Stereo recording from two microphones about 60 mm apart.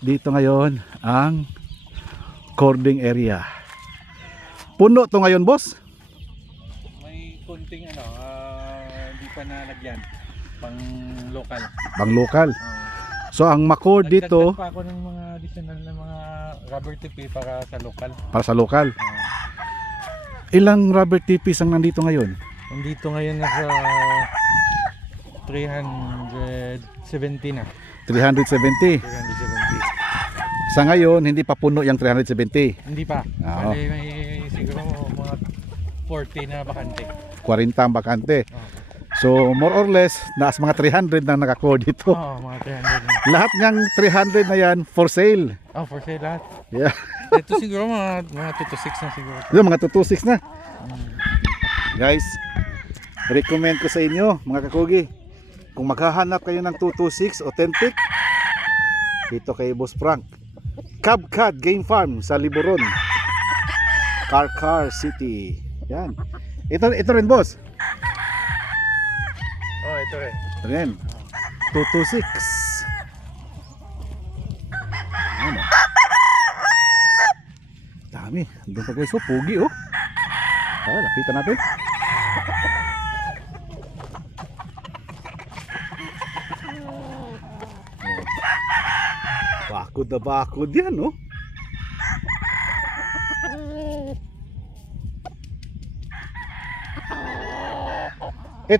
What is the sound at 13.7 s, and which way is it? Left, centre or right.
Speech, right.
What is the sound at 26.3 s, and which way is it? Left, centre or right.
Speech, centre.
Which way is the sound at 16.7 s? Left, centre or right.
Left.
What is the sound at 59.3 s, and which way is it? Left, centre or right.
Speech, right.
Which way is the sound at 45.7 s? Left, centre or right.
Centre.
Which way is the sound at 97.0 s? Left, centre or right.
Centre.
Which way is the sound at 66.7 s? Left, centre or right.
Right.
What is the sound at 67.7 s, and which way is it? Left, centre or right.
Chicken, right.